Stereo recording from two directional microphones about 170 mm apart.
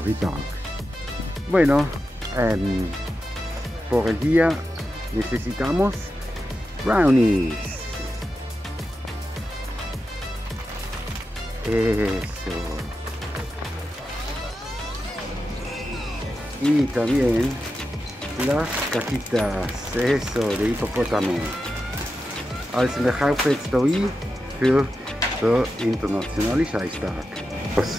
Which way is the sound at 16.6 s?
5° left (ahead or behind).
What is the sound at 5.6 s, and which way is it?
Speech, 10° right (ahead or behind).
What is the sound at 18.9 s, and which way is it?
Speech, centre (ahead or behind).